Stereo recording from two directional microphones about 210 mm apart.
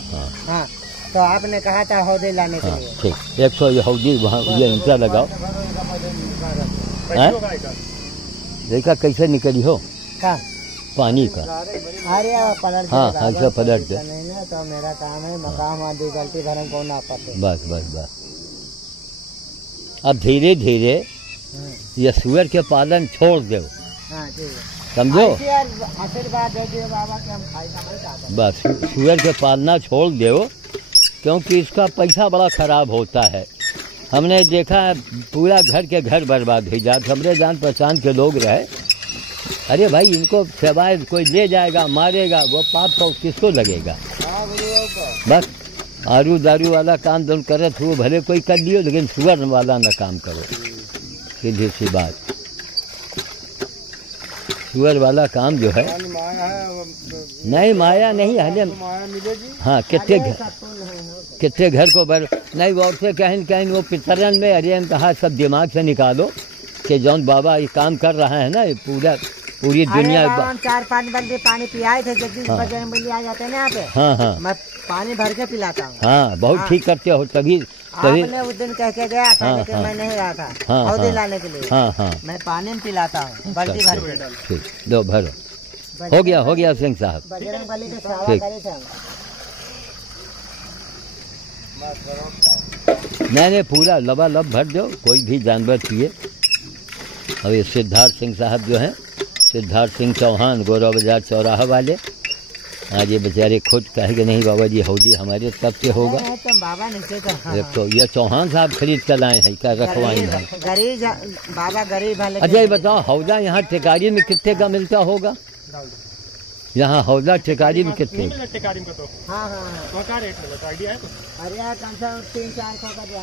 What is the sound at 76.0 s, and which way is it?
Speech, 40° right (ahead or behind).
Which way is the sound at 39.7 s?
45° right (ahead or behind).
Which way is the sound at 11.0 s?
30° right (ahead or behind).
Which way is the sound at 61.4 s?
40° right (ahead or behind).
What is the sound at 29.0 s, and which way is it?
Speech, 35° right (ahead or behind).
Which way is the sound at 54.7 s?
40° right (ahead or behind).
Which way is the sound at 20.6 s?
25° right (ahead or behind).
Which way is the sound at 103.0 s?
40° right (ahead or behind).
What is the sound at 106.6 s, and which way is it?
Speech, 10° left (ahead or behind).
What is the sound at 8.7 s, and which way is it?
Speech, 15° right (ahead or behind).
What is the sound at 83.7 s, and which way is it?
Speech, 15° left (ahead or behind).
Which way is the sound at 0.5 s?
40° right (ahead or behind).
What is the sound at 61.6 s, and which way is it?
Speech, 40° right (ahead or behind).